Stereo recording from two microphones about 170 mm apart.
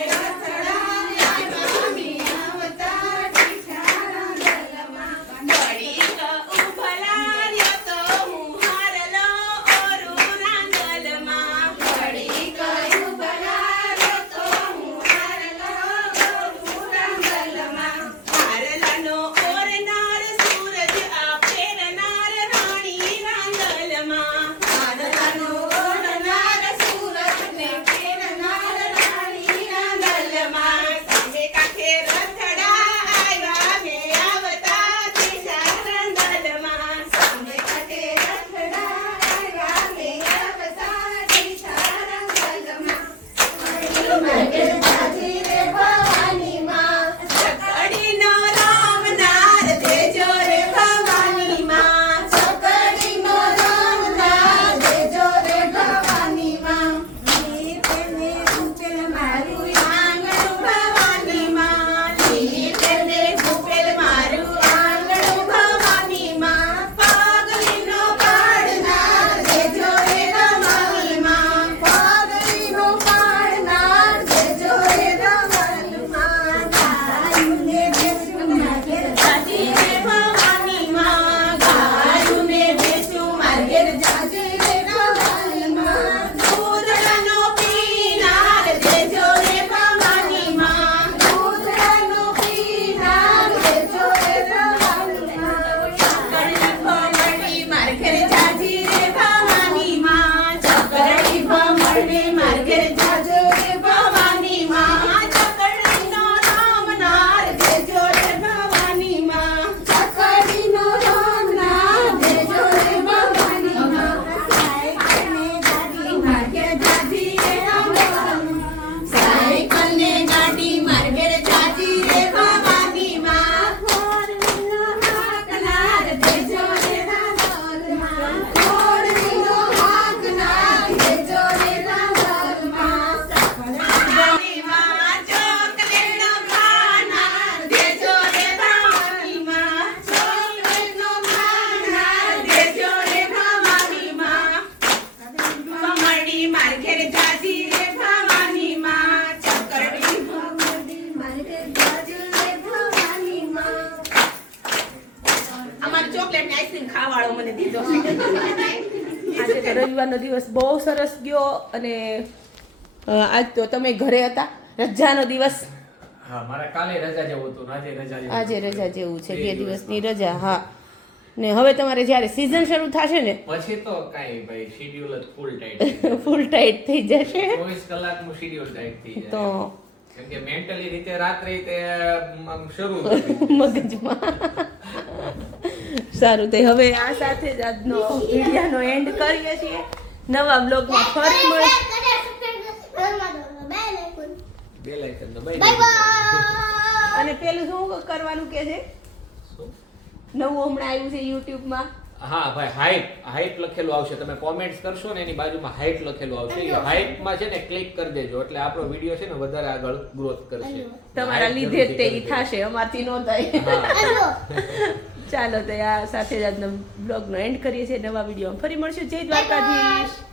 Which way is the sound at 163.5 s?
20° left (ahead or behind).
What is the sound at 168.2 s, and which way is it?
A woman's voice, 15° left (ahead or behind).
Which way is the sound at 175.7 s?
10° left (ahead or behind).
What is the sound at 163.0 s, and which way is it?
Speech, 40° left (ahead or behind).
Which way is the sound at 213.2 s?
10° left (ahead or behind).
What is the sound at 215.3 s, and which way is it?
A woman's voice, centre (ahead or behind).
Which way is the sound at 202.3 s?
25° left (ahead or behind).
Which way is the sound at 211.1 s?
5° right (ahead or behind).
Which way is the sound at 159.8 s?
15° left (ahead or behind).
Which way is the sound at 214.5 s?
25° left (ahead or behind).